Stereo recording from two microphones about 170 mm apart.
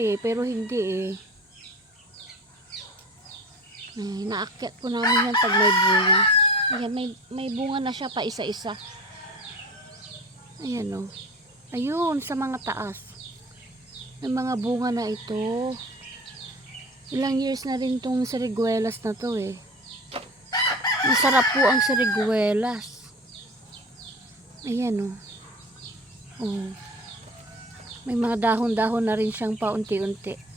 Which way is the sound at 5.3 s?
25° left (ahead or behind).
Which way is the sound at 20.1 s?
35° right (ahead or behind).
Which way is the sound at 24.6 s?
15° right (ahead or behind).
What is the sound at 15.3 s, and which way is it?
Bird, 25° right (ahead or behind).